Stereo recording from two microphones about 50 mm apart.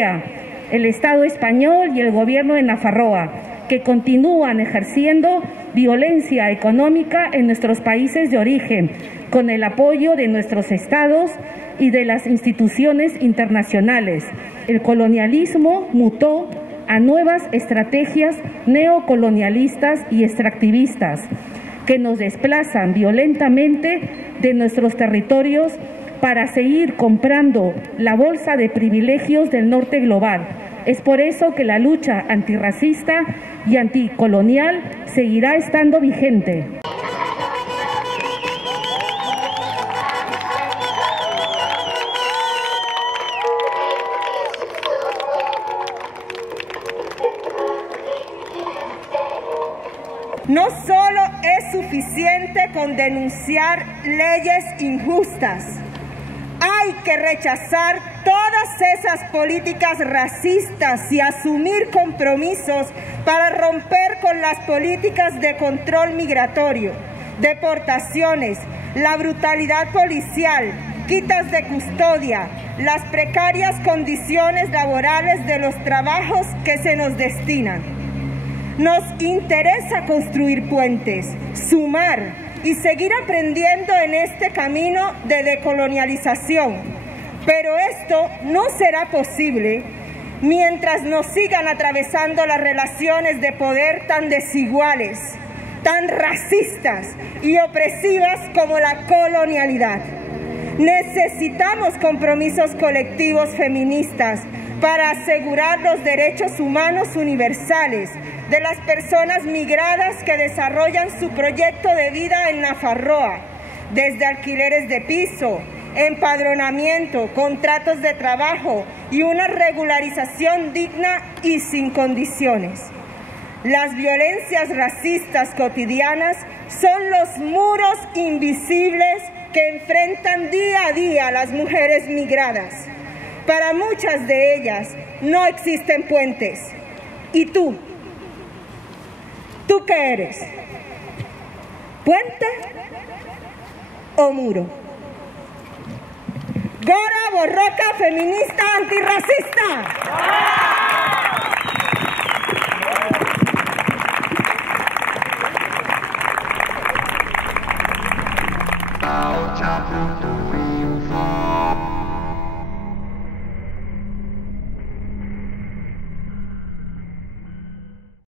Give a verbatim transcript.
el Estado español y el gobierno de Nafarroa, que continúan ejerciendo violencia económica en nuestros países de origen, con el apoyo de nuestros estados y de las instituciones internacionales. El colonialismo mutó a nuevas estrategias neocolonialistas y extractivistas que nos desplazan violentamente de nuestros territorios para seguir comprando la bolsa de privilegios del norte global. Es por eso que la lucha antirracista y anticolonial seguirá estando vigente. No solo es suficiente con denunciar leyes injustas, hay que rechazar todas esas políticas racistas y asumir compromisos para romper con las políticas de control migratorio, deportaciones, la brutalidad policial, quitas de custodia, las precarias condiciones laborales de los trabajos que se nos destinan. Nos interesa construir puentes, sumar y seguir aprendiendo en este camino de decolonialización. Pero esto no será posible mientras nos sigan atravesando las relaciones de poder tan desiguales, tan racistas y opresivas como la colonialidad. Necesitamos compromisos colectivos feministas para asegurar los derechos humanos universales de las personas migradas que desarrollan su proyecto de vida en Nafarroa, desde alquileres de piso, empadronamiento, contratos de trabajo y una regularización digna y sin condiciones. Las violencias racistas cotidianas son los muros invisibles que enfrentan día a día a las mujeres migradas. Para muchas de ellas no existen puentes. ¿Y tú? ¿Tú qué eres? ¿Puente o muro? Gora Borroca, feminista antirracista.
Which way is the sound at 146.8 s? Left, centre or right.
Right.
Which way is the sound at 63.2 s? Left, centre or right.
Right.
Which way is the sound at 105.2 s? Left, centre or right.
Right.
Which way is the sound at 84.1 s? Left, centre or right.
Right.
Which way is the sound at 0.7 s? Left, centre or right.
Right.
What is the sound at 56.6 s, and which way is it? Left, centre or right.
A woman's voice, right.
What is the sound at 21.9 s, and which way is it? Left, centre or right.
A woman's voice, right.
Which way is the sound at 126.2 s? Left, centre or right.
Right.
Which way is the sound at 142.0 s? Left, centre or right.
Right.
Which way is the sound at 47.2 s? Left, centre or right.
Centre.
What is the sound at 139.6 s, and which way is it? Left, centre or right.
A woman's voice, right.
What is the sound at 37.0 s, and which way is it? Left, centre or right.
Music, centre.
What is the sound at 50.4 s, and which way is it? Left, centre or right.
A woman's voice, right.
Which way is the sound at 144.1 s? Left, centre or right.
Right.